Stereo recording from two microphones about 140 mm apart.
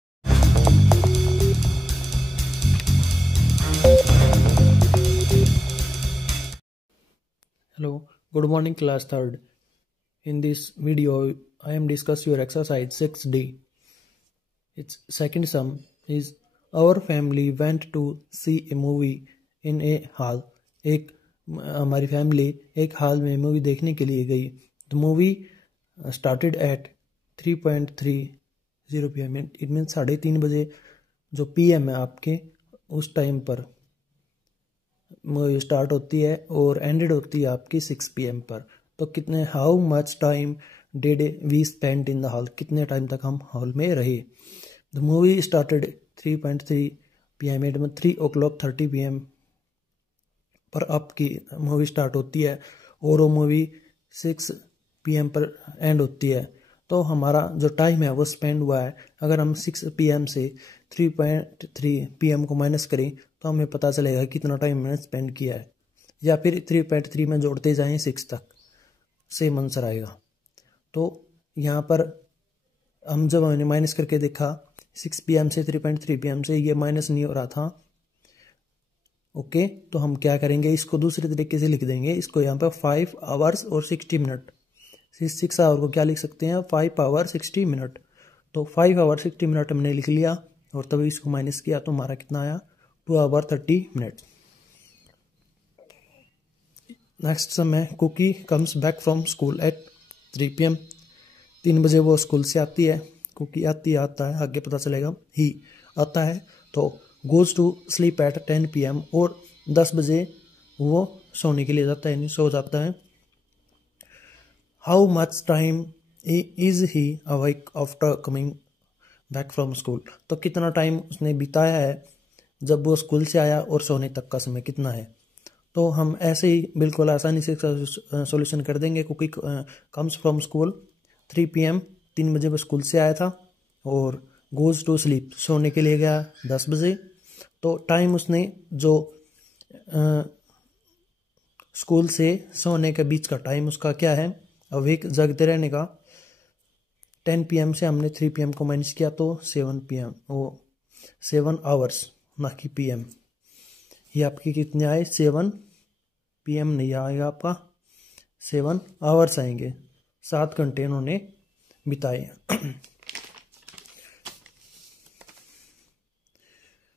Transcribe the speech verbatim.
Hello, good morning class third. In this video, I am discuss your exercise six D. Its second sum is our family went to see a movie in a hall. एक हमारी family एक hall में movie देखने के लिए गई. The movie started at three point three zero p m. It means साढ़े तीन बजे जो पी एम है आपके उस टाइम पर मूवी स्टार्ट होती है और एंडेड होती है आपकी सिक्स पी एम पर. तो कितने how much time did we spend in the hall, कितने टाइम तक हम हॉल में रहे. The movie started three point three P M eight में three O clock thirty P M पर आपकी मूवी स्टार्ट होती है और वो मूवी सिक्स पी एम पर एंड होती है. तो हमारा जो टाइम है वो स्पेंड हुआ है. अगर हम सिक्स पी एम से three point three P M को माइनस करें तो हमें पता चलेगा कितना टाइम मैंने स्पेंड किया है, या फिर थ्री पॉइंट थ्री में जोड़ते जाएं सिक्स तक, सेम आंसर आएगा. तो यहाँ पर हम जब हमने माइनस करके देखा सिक्स पी एम से three point three P M से ये माइनस नहीं हो रहा था. ओके, तो हम क्या करेंगे, इसको दूसरे तरीके से लिख देंगे. इसको यहाँ पर फाइव आवर्स और सिक्सटी मिनट, सिक्स आवर को क्या लिख सकते हैं, फाइव आवर सिक्सटी मिनट. तो फाइव आवर सिक्सटी मिनट हमने लिख लिया और तभी इसको माइनस किया तो हमारा कितना आया, to hour thirty minute. Next sum है cookie comes back from school eight three P M. तीन बजे वो स्कूल से आती है. कुकी आती है, आता है, आगे पता चलेगा ही आता है. तो goes to sleep at ten P M और दस बजे वो सोने के लिए जाता है, यानी सो जाता है. How much time is he awake after coming back from school. तो कितना टाइम उसने बिताया है जब वो स्कूल से आया और सोने तक का समय कितना है. तो हम ऐसे ही बिल्कुल आसानी से सॉल्यूशन कर देंगे. Cookie comes from school three P M, तीन बजे वो स्कूल से आया था और गोज टू स्लीप सोने के लिए गया दस बजे. तो टाइम उसने जो आ, स्कूल से सोने के बीच का टाइम उसका क्या है, अवेक जगते रहने का. टेन पी एम से हमने थ्री पी एम को माइनस किया तो सेवन पी एम वो सेवन आवर्स ना कि पी एम. ये आपके कितने आए, सेवन पी एम नहीं आएगा आपका, सेवन आवर्स आएंगे. सात घंटे उन्होंने बिताए.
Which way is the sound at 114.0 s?
15° left (ahead or behind).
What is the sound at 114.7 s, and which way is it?
Speech, 20° left (ahead or behind).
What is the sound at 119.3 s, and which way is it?
Speech, 20° left (ahead or behind).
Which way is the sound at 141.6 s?
20° left (ahead or behind).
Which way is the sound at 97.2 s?
25° left (ahead or behind).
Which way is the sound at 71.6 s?
25° left (ahead or behind).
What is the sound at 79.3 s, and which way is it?
Speech, 20° left (ahead or behind).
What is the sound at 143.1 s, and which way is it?
Speech, 15° left (ahead or behind).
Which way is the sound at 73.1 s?
25° left (ahead or behind).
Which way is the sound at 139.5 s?
15° left (ahead or behind).